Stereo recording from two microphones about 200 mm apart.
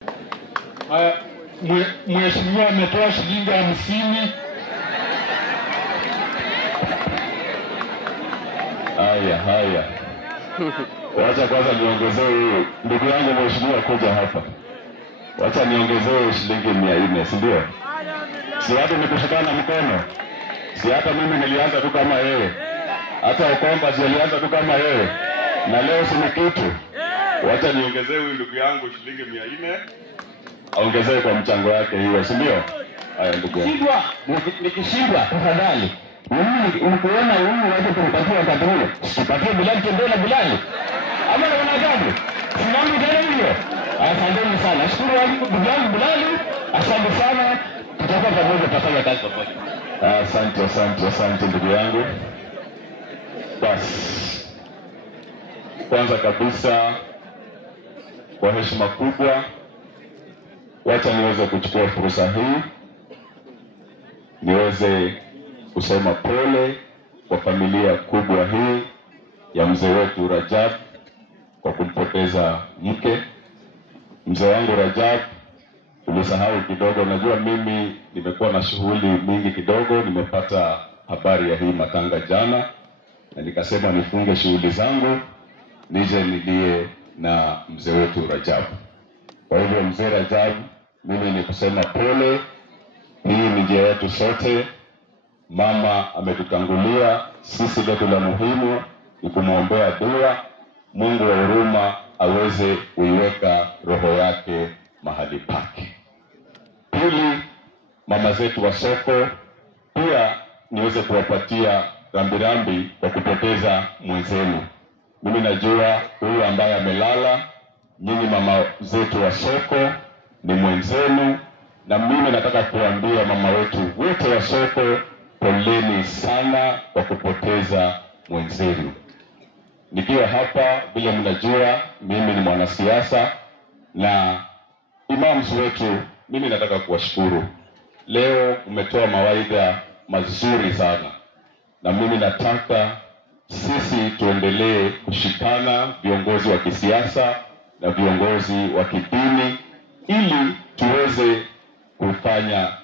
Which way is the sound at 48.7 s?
40° left (ahead or behind).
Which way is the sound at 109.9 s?
40° left (ahead or behind).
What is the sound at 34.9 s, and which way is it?
Speech, 50° left (ahead or behind).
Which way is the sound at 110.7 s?
40° left (ahead or behind).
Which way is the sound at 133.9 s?
40° left (ahead or behind).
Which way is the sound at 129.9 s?
40° left (ahead or behind).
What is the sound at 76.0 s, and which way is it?
A man's voice, 35° left (ahead or behind).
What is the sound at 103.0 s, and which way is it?
A man's voice, 55° left (ahead or behind).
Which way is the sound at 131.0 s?
40° left (ahead or behind).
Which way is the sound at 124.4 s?
40° left (ahead or behind).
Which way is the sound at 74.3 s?
40° left (ahead or behind).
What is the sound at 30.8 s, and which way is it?
Speech, 45° left (ahead or behind).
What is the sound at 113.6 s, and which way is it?
A man's voice, 35° left (ahead or behind).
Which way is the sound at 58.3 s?
40° left (ahead or behind).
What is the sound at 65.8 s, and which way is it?
A man's voice, 45° left (ahead or behind).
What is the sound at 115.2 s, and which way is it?
A man's voice, 40° left (ahead or behind).